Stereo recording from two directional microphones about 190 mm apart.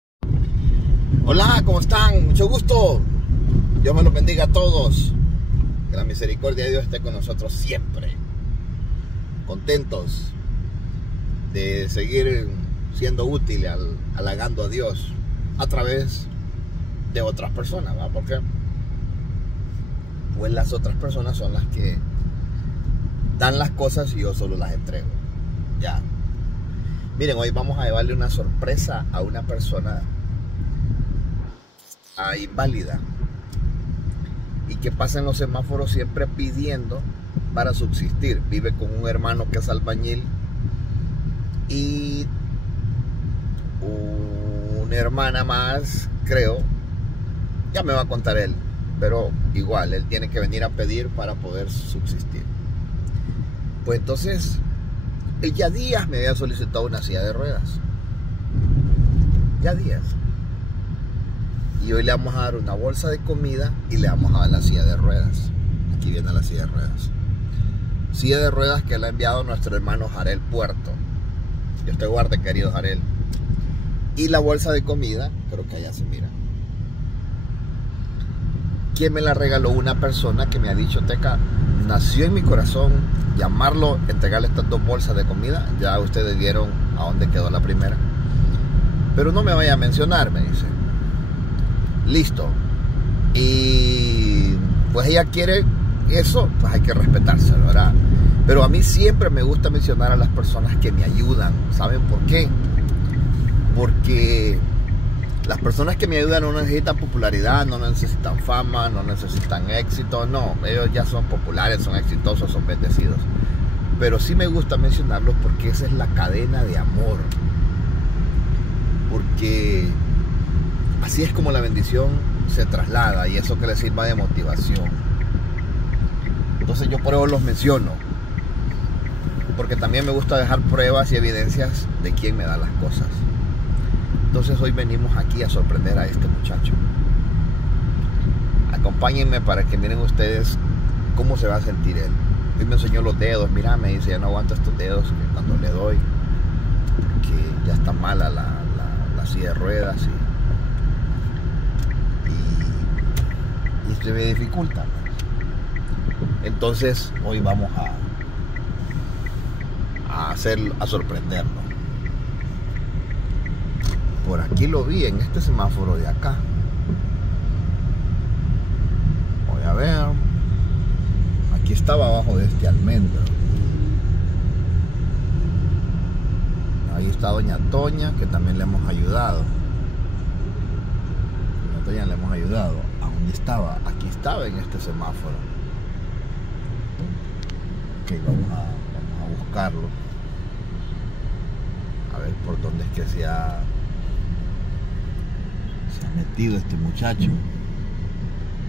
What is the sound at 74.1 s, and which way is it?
Speech, 15° right (ahead or behind).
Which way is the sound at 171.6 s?
10° right (ahead or behind).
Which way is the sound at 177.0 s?
20° right (ahead or behind).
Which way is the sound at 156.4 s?
Centre (ahead or behind).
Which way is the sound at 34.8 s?
10° right (ahead or behind).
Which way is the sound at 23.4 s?
10° right (ahead or behind).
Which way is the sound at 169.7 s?
15° right (ahead or behind).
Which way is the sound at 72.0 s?
5° right (ahead or behind).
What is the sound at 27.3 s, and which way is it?
Speech, 10° right (ahead or behind).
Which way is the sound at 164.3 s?
20° right (ahead or behind).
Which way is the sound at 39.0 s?
15° right (ahead or behind).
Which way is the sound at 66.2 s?
35° right (ahead or behind).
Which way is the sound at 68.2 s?
25° right (ahead or behind).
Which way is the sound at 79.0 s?
20° right (ahead or behind).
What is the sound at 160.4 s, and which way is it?
Speech, centre (ahead or behind).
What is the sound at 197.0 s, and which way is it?
Speech, 50° right (ahead or behind).